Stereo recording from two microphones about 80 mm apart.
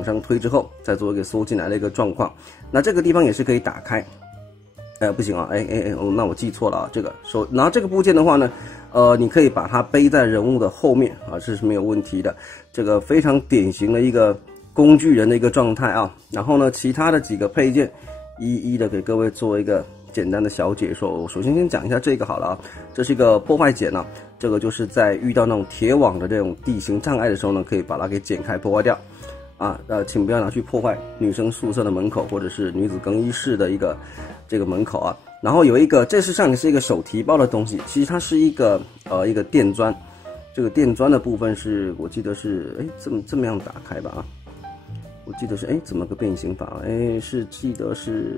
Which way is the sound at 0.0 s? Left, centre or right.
Left.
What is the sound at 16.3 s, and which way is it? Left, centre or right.
Speech, left.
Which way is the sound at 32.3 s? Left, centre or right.
Left.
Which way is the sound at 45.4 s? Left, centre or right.
Left.